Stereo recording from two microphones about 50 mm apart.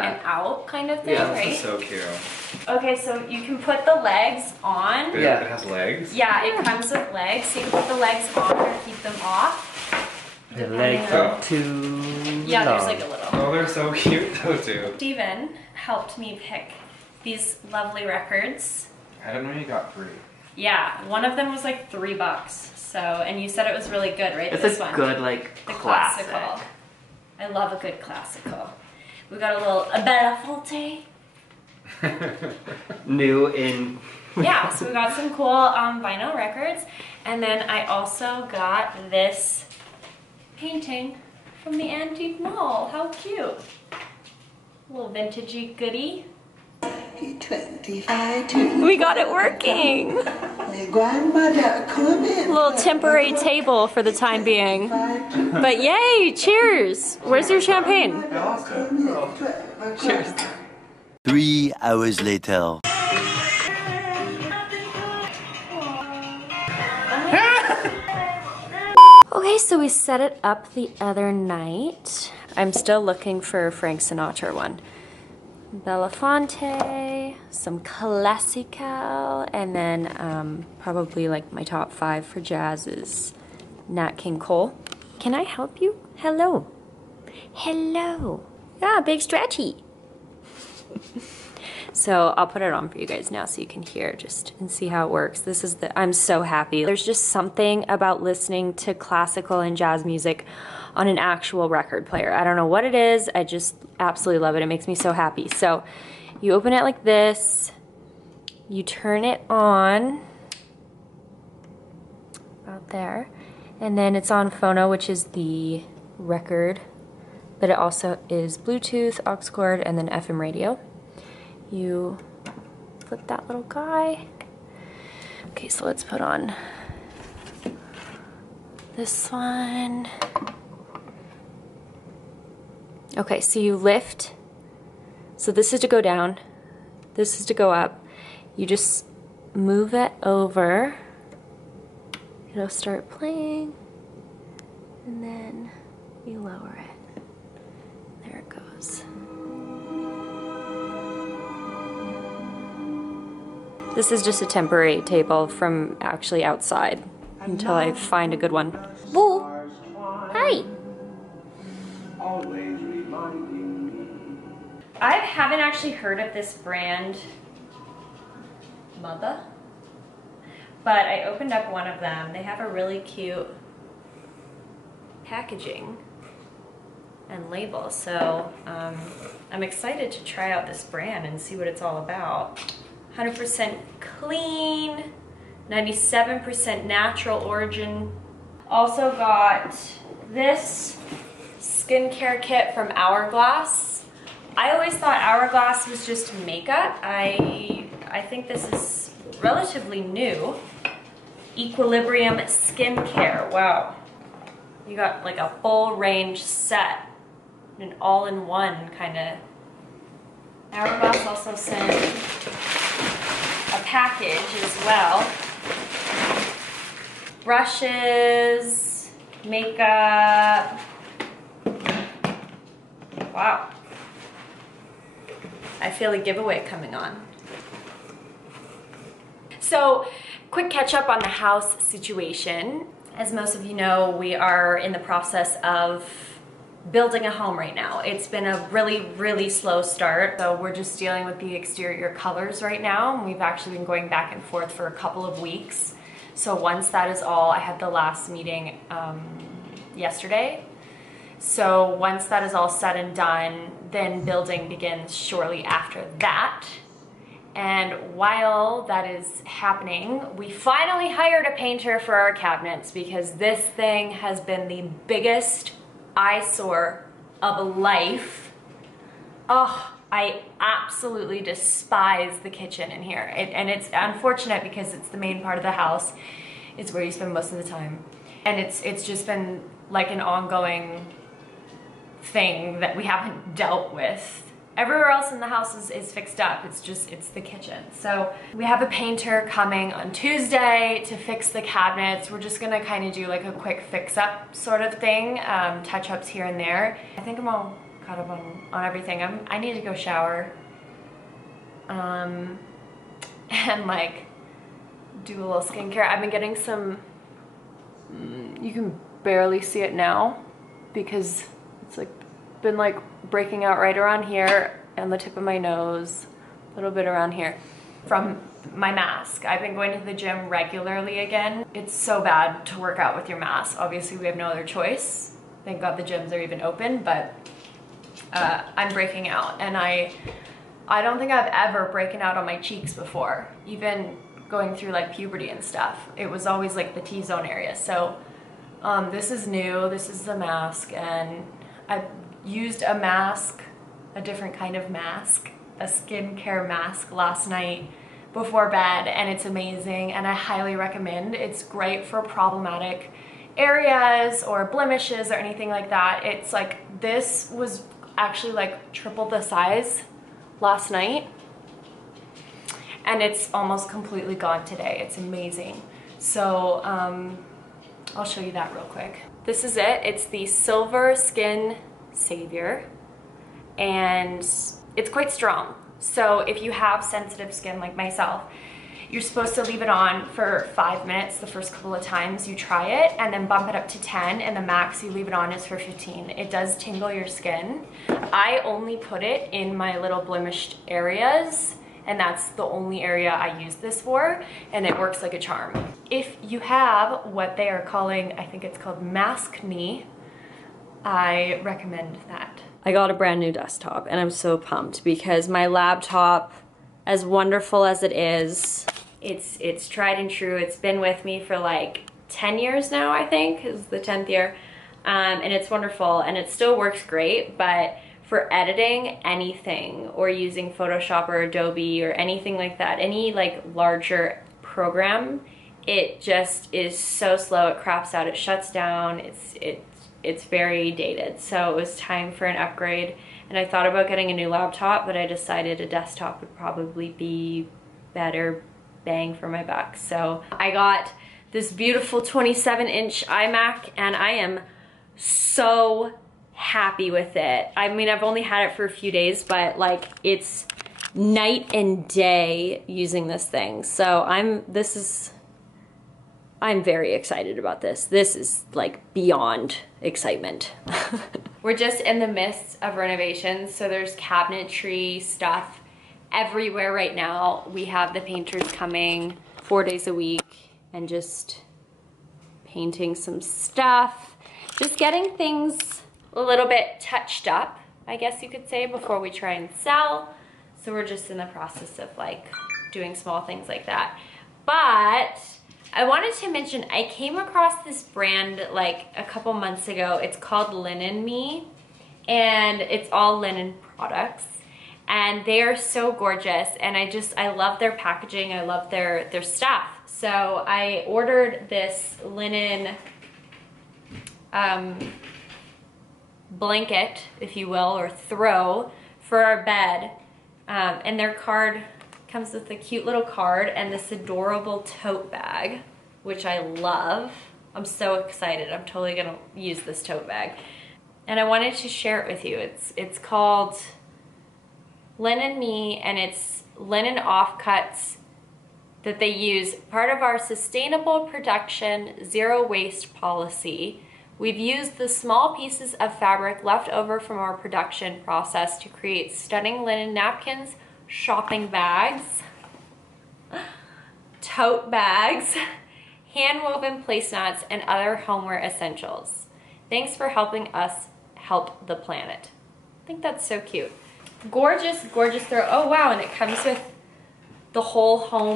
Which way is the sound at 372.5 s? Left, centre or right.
Centre.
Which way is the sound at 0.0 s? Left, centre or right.
Centre.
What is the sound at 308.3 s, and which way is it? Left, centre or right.
A woman's voice, centre.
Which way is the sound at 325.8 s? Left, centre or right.
Centre.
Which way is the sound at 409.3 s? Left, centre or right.
Centre.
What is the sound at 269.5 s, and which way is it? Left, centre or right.
A woman's voice, centre.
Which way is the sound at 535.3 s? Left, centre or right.
Centre.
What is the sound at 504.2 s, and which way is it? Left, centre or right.
Speech, centre.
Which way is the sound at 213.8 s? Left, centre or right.
Centre.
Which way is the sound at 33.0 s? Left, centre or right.
Centre.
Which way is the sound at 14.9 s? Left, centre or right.
Centre.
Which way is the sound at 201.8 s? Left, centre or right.
Centre.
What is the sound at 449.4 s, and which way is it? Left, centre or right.
Speech, right.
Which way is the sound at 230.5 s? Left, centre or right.
Centre.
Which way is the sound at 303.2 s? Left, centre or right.
Centre.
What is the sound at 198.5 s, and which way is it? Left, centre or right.
Speech, right.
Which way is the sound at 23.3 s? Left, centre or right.
Centre.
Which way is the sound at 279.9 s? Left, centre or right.
Centre.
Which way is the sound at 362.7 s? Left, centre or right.
Centre.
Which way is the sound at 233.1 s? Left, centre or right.
Centre.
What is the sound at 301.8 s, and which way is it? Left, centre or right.
A woman's voice, centre.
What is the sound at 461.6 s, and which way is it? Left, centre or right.
A woman's voice, centre.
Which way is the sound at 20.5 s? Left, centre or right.
Centre.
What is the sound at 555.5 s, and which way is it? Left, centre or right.
A woman's voice, centre.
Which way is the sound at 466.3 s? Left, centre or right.
Centre.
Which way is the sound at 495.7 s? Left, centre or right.
Centre.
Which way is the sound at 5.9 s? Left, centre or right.
Centre.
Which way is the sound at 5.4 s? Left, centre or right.
Right.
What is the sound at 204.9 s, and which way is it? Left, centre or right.
Speech, centre.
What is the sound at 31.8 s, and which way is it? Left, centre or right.
Speech, centre.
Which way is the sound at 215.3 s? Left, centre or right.
Right.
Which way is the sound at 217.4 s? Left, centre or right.
Centre.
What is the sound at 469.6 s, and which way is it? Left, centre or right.
A woman's voice, centre.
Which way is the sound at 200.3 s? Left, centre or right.
Right.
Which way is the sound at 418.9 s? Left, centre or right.
Centre.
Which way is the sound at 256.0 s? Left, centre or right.
Centre.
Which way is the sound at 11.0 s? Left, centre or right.
Right.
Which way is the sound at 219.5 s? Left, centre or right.
Centre.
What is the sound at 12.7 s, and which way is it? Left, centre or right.
Speech, centre.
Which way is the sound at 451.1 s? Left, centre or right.
Centre.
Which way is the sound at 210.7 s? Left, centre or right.
Centre.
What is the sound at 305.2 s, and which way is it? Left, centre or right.
A woman's voice, centre.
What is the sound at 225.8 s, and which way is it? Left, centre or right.
A woman's voice, centre.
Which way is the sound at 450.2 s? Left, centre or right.
Right.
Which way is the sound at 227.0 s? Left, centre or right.
Centre.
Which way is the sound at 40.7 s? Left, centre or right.
Centre.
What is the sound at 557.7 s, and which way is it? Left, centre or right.
A woman's voice, centre.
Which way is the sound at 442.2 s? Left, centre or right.
Centre.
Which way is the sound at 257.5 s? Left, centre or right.
Centre.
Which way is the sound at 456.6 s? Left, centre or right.
Centre.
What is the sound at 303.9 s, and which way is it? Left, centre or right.
A woman's voice, centre.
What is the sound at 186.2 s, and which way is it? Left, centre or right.
Speech, centre.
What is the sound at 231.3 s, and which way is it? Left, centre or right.
A woman's voice, centre.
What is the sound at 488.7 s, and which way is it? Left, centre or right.
A woman's voice, centre.